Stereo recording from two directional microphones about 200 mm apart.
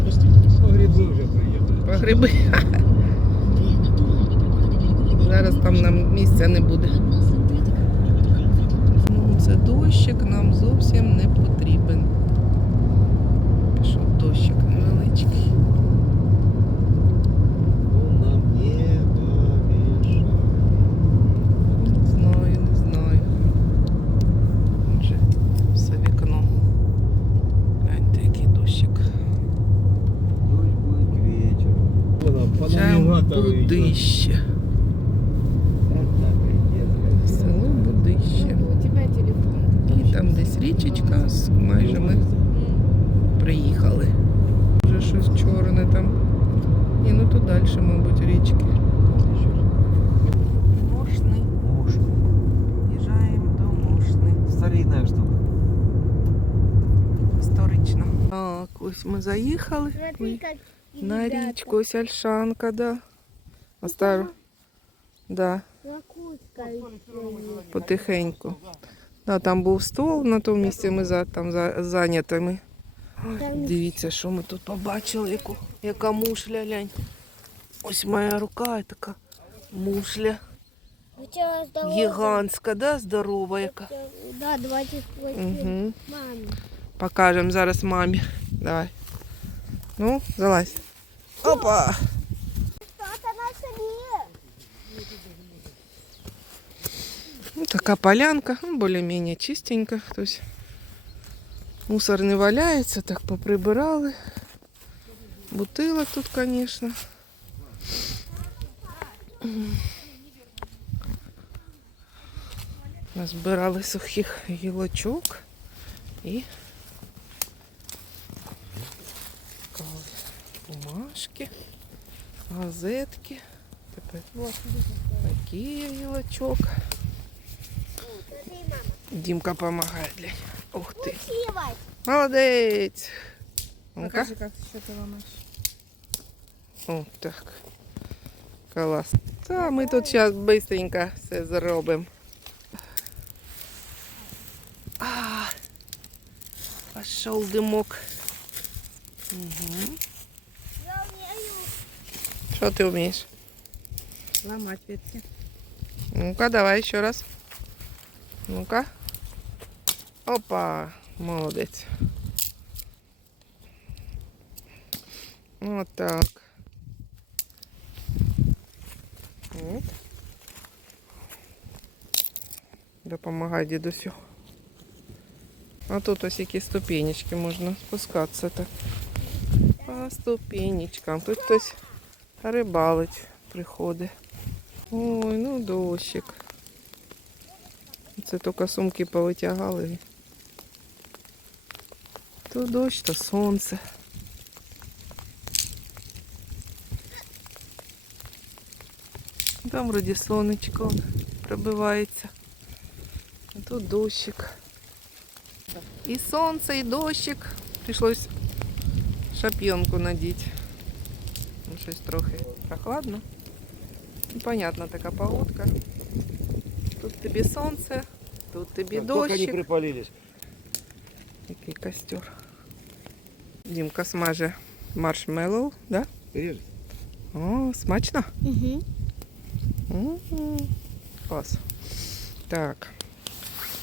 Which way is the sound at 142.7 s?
Centre (ahead or behind).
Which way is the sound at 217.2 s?
10° right (ahead or behind).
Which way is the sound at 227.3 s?
Centre (ahead or behind).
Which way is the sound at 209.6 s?
10° right (ahead or behind).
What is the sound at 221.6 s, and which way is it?
Speech, 5° right (ahead or behind).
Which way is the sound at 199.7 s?
5° right (ahead or behind).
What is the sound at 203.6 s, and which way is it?
Speech, 10° right (ahead or behind).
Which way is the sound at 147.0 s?
5° left (ahead or behind).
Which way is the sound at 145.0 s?
5° left (ahead or behind).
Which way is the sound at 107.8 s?
Centre (ahead or behind).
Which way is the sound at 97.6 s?
10° right (ahead or behind).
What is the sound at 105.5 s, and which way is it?
Speech, 10° right (ahead or behind).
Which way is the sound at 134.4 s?
50° right (ahead or behind).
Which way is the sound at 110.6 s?
Centre (ahead or behind).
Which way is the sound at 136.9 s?
5° right (ahead or behind).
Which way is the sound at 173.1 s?
Centre (ahead or behind).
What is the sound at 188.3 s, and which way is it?
Speech, 5° right (ahead or behind).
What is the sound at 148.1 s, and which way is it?
Crumpling, 80° left.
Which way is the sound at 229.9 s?
5° right (ahead or behind).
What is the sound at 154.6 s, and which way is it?
Speech, 60° left (ahead or behind).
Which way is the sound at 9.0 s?
Centre (ahead or behind).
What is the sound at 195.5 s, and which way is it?
Crushing, 15° left (ahead or behind).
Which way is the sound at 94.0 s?
20° right (ahead or behind).